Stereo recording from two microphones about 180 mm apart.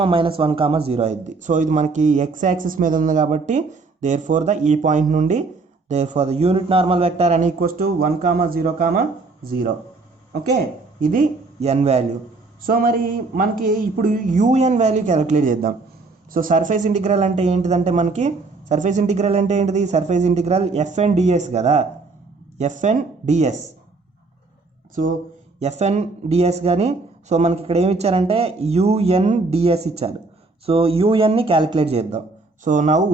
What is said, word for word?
Minus one comma zero అయింది. So ఇది మనకి ఎక్స్ యాక్సిస్ మీద ఉంది కాబట్టి దేర్ ఫోర్ ద ఈ పాయింట్ నుండి there four the unit normal vector n equals to one comma zero comma zero. Okay, ఇది ఎన్ వాల్యూ. సో మరి మనకి ఇప్పుడు యూఎన్ వాల్యూ క్యాలిక్యులేట్ చేద్దాం. సో సర్ఫేస్ ఇంటిగ్రల్ అంటే ఏంటిదంటే మనకి సర్ఫేస్ ఇంటిగ్రల్ అంటే ఏంటిది? సర్ఫేస్ ఇంటిగ్రల్ ఎఫ్ఎన్ డిఎస్ కదా, FN DS. So FN DS కానీ సో మనకి ఇక్కడ ఏమి ఇచ్చారంటే యూఎన్ డిఎస్ ఇచ్చారు. సో యూఎన్ని క్యాలిక్యులేట్ చేద్దాం. So now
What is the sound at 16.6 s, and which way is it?
Speech, 45° right (ahead or behind).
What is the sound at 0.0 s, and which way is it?
A man's voice, 30° right (ahead or behind).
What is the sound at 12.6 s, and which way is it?
Speech, 50° right (ahead or behind).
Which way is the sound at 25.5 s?
35° right (ahead or behind).